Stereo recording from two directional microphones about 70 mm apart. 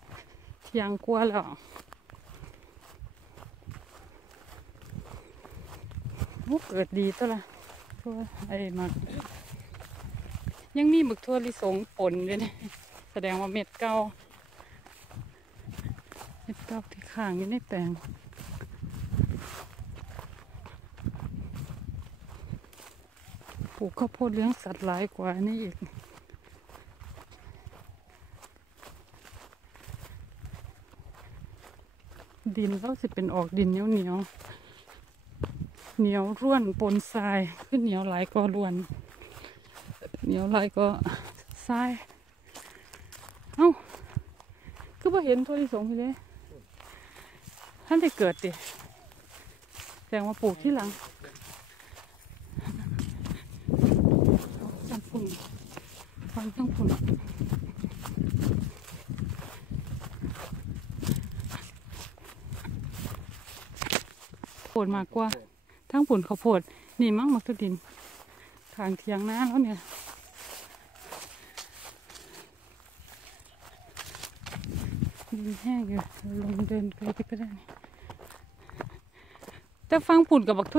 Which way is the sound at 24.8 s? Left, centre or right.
Right.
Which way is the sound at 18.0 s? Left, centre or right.
Centre.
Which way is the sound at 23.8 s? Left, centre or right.
Right.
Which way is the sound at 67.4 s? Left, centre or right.
Right.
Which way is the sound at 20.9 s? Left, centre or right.
Centre.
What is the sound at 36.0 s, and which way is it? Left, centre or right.
Speech, right.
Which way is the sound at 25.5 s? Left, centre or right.
Right.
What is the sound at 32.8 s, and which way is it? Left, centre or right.
Speech, right.